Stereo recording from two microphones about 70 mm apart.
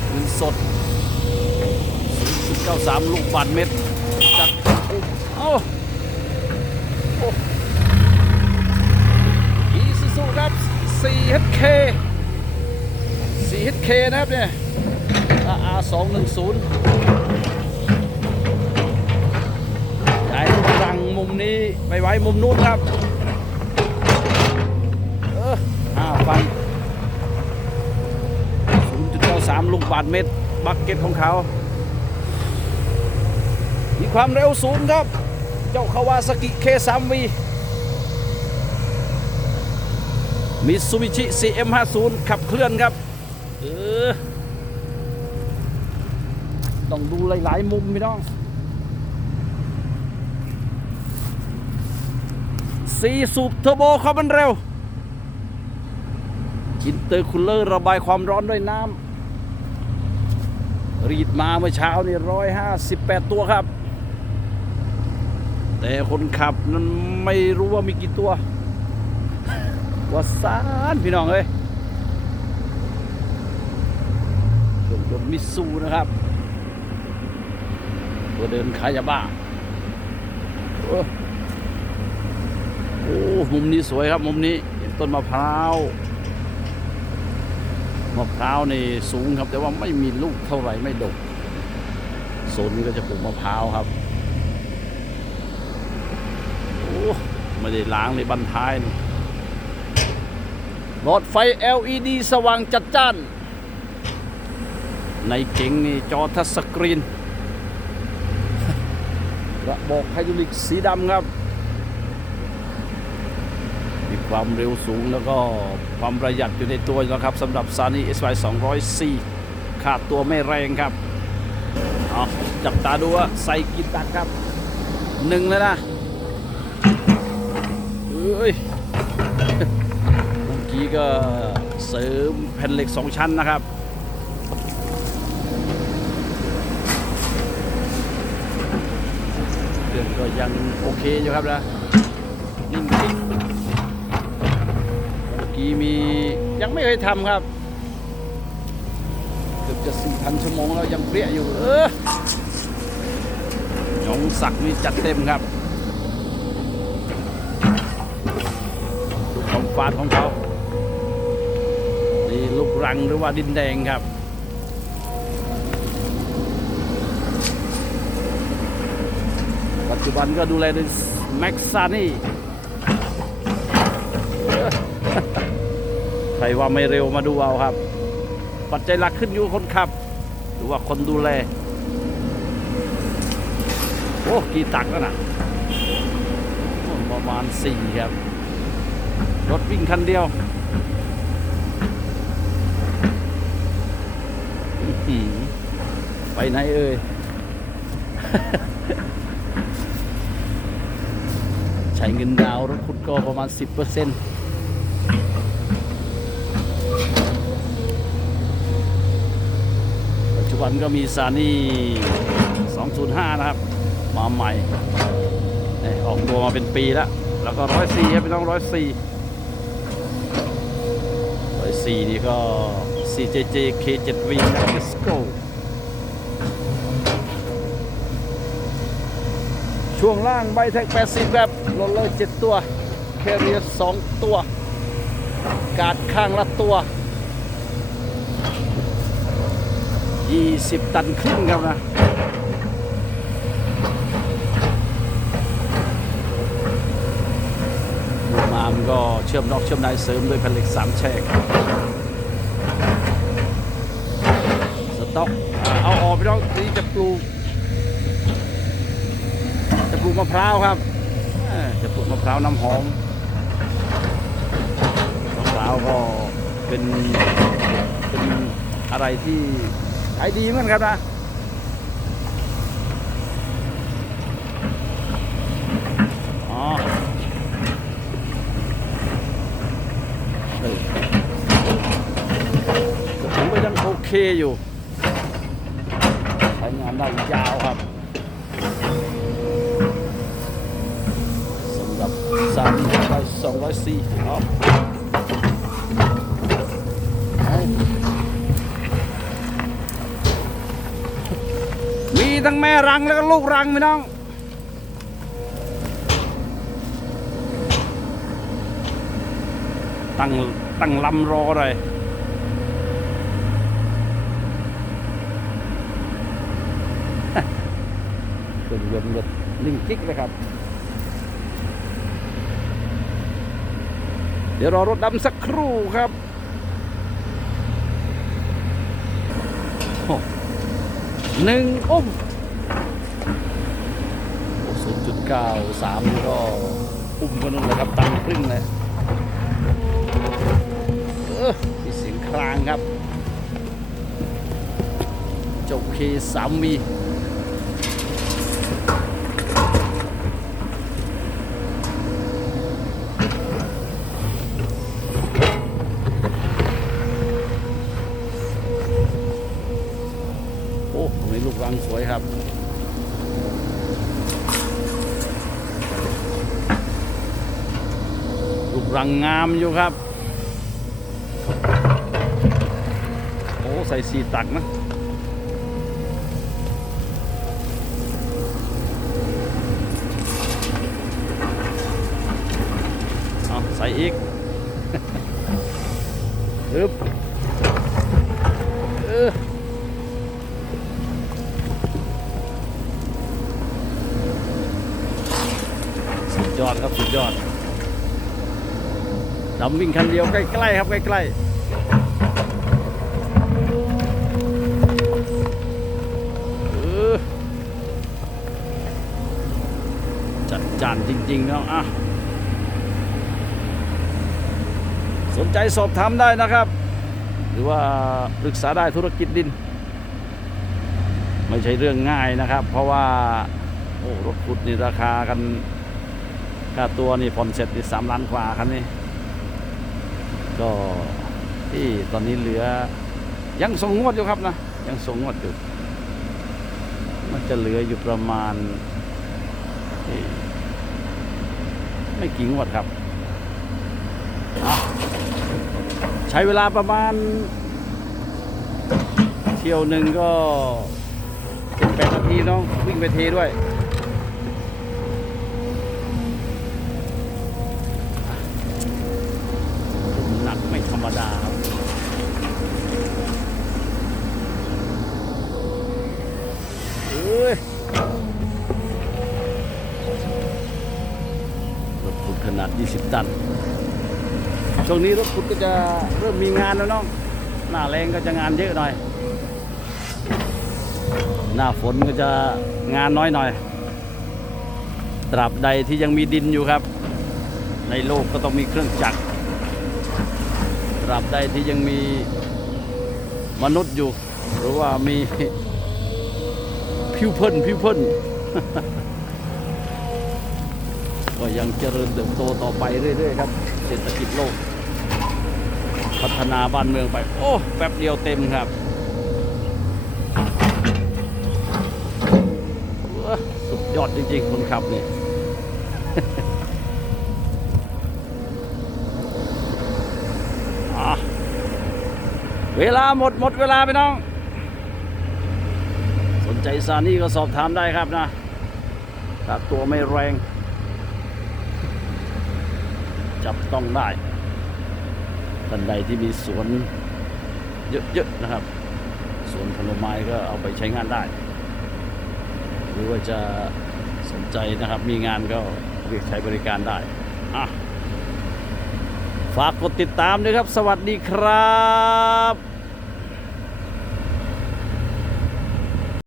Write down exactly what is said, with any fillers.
เงินสด ศูนย์จุดเก้าสาม ลูกบาทเมตรจากโอ้โอ้อีซูซูครับ โฟร์ เอช เค โฟร์ เอช เค นะครับเนี่ย อาร์ สองหนึ่งศูนย์ย้ายรังมุมนี้ไปไว้มุมนู้นครับเออห้าพัน ศูนย์จุดเก้าสาม ลูกบาทเมตรบักเก็ตของเขามีความเร็วสูงครับเจ้าคาวาซากิ เค ทรี วี มิตซูบิชิ ซี เอ็ม ห้าสิบ ขับเคลื่อนครับเออต้องดูหลายๆมุมพี่น้องสี่สูบเทอร์โบความมันเร็วอินเตอร์คูลเลอร์ระบายความร้อนด้วยน้ำรีดมาเมื่อเช้านี่หนึ่งร้อยห้าสิบแปดตัวครับแต่คนขับนั้นไม่รู้ว่ามีกี่ตัวว่าซานพี่น้องเอ้ยเครื่องยนต์มิตซูนะครับตัวเดินขายาบ้าโอ้โอ้มุมนี้สวยครับมุมนี้ต้นมะพร้าวมะพร้าวนี่สูงครับแต่ว่าไม่มีลูกเท่าไหร่ไม่ดกโซนนี้ก็จะปลูกมะพร้าวครับโอ้ไม่ได้ล้างในบันท้ายนี่หลอดไฟ แอล อี ดี สว่างจัดจ้านในเก๋งนี่จอทัชสกรีนกระบอกไฮดรอลิกสีดำครับมีความเร็วสูงแล้วก็ความประหยัดอยู่ในตัวแล้วครับสำหรับ Sunny เอส วาย สองร้อยซี ขาดตัวไม่แรงครับเอาจับตาดูว่าใส่กี่ตักครับหนึ่งแล้วนะเอ้ยเมื่อกี้ก็เสริมแผ่นเหล็กสองชั้นนะครับเครื่องก็ยังโอเคอยู่ครับนะนิ่งๆเมื่อกี้มียังไม่เคยทำครับเกือบจะ สี่พัน ชั่วโมงแล้วยังเปรี้ยอยู่เออหยองศักดิ์นี่จัดเต็มครับดูความฟาดของเขานี่ลูกรังหรือว่าดินแดงครับปัจจุบันก็ดูแลในแม็กซานี่ใครว่าไม่เร็วมาดูเอาครับปัจจัยหลักขึ้นอยู่คนขับหรือว่าคนดูแลโอ้กี่ตักแล้วนะประมาณสี่ครับรถวิ่งคันเดียวไปไหนเอ่ยใช้เงินดาวรถขุดก็ประมาณ สิบเปอร์เซ็นต์ ปัจจุบันก็มีซานี่สองศูนย์ห้านะครับมาใหม่ออกตัวมาเป็นปีแล้วแล้วก็หนึ่งร้อยสี่ครับพี่น้องหนึ่งร้อยสี่ หนึ่งร้อยสี่นี่ก็ ซี เจ เจ เค เจ็ด วี นะ Let's go ช่วงล่างใบแท็กแปดสิบแบบโรลเลอร์เจ็ดตัวแคเรียร์สองตัวกาดข้างละตัวยี่สิบตันครึ่งครับนะมามันก็เชื่อมนอกเชื่อมในเสริมด้วยแผ่นเหล็กสามแฉกสต็อกเอาออกไปแล้วนี่จะปลูกจะปลูกมะพร้าวครับจะปลูกมะพร้าวน้ำหอมมะพร้าวก็เป็นเป็นอะไรที่ขายดีเหมือนกันนะอ๋อผมก็ยังโอเคอยู่ใช้งานได้ยาวครับ สำหรับสามร้อยสองร้อยสี่เอามีทั้งแม่รังแล้วก็ลูกรังพี่น้องตั้งตั้งลำรอเลยเป็นเงินเงินหนึ่งกิ๊กเลยครับเดี๋ยวรอรถดำสักครู่ครับหนึ่งอุ้มศูนย์จุดเก้าสามก็อุ้มกันนู่นเลยครับตันครึ่งเลยเออมีเสียงครางครับเจ้าเคสามมีลูกรังสวยครับลูกรังงามอยู่ครับโอ้ใส่สีตักนะเอาใส่อีกอึ๊บเออสุดยอดครับสุดยอดดำวิ่งคันเดียวใกล้ๆครับใกล้ๆเออจัดจานจริงๆนะอ่ะสนใจสอบถามได้นะครับหรือว่าปรึกษาได้ธุรกิจดินไม่ใช่เรื่องง่ายนะครับเพราะว่าโอ้รถขุดนี่ราคากันค่าตัวนี่ผ่อนเสร็จนี่สามล้านกว่าคันนี้ก็ที่ตอนนี้เหลือยังส่งงวดอยู่ครับนะยังส่งงวดอยู่มันจะเหลืออยู่ประมาณไม่กี่งวดครับใช้เวลาประมาณเที่ยวหนึ่งก็แปดนาทีน้องวิ่งไปเทด้วยหนักไม่ธรรมดาครับเอ้ยรถขุดขนาดยี่สิบตันช่วงนี้รถขุดก็จะเริ่มมีงานแล้วน้องหน้าแรงก็จะงานเยอะหน่อยหน้าฝนก็จะงานน้อยหน่อยตราบใดที่ยังมีดินอยู่ครับในโลกก็ต้องมีเครื่องจักรตราบใดที่ยังมีมนุษย์อยู่หรือว่ามีพิวเพิ่นพิวเพิ่นก็ยังเจริญเติบโตต่อไปเรื่อยๆครับเศรษฐกิจโลกพัฒนาบ้านเมืองไปโอ้แป๊บเดียวเต็มครับสุดยอดจริงๆคนขับนี่เวลาหมดหมดเวลาไปน้องสนใจซานี่ก็สอบถามได้ครับนะถ้าตัวไม่แรงจับต้องได้ท่านใดที่มีสวนเยอะๆนะครับสวนผลไม้ก็เอาไปใช้งานได้หรือว่าจะสนใจนะครับมีงานก็เรียกใช้บริการได้อ่ะฝากกดติดตามด้วยครับสวัสดีครับ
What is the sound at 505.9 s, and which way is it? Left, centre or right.
Vehicle, centre.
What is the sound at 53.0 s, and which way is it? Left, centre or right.
Speech, right.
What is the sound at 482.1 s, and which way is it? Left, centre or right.
Speech, left.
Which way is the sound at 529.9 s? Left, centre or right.
Left.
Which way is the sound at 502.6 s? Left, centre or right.
Right.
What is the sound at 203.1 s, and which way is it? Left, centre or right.
Speech, centre.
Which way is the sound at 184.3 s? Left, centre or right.
Centre.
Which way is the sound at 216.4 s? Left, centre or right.
Centre.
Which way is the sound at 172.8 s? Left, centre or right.
Left.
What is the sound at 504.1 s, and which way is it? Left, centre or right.
Speech, centre.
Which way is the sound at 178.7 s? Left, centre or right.
Centre.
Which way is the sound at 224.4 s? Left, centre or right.
Right.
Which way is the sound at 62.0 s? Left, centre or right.
Right.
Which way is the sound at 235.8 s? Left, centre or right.
Centre.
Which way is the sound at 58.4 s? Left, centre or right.
Right.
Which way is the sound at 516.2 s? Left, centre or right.
Left.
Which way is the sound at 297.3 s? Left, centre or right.
Left.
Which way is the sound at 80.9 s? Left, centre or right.
Right.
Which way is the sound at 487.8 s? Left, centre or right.
Centre.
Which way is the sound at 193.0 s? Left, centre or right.
Centre.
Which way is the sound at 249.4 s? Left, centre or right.
Left.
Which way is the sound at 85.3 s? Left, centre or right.
Left.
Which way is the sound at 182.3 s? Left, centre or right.
Right.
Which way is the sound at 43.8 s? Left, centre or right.
Centre.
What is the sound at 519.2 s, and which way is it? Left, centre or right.
Vehicle, right.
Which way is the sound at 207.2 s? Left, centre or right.
Right.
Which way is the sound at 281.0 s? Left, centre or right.
Right.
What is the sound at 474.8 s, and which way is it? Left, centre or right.
Speech, right.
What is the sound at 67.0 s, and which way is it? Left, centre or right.
Speech, centre.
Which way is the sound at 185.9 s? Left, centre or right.
Right.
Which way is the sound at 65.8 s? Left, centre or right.
Centre.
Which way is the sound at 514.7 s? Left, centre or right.
Left.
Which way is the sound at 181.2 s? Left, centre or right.
Centre.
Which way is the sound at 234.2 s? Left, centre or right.
Centre.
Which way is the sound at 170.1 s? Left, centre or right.
Right.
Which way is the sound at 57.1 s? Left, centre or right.
Centre.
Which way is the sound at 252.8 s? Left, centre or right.
Right.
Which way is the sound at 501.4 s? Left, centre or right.
Centre.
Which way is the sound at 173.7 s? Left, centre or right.
Right.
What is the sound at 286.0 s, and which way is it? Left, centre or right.
Mechanisms, centre.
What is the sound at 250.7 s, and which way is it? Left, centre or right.
Speech, centre.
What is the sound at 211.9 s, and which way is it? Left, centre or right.
Printer, right.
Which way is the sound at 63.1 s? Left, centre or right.
Right.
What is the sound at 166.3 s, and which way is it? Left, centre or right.
Vehicle, right.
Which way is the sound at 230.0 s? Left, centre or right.
Left.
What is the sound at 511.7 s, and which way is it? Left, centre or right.
Mechanisms, right.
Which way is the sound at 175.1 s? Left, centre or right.
Right.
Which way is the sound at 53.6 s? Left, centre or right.
Centre.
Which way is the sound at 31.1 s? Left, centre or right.
Left.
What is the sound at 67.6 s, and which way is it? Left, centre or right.
Speech, right.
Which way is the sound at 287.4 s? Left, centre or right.
Centre.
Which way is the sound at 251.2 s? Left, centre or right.
Centre.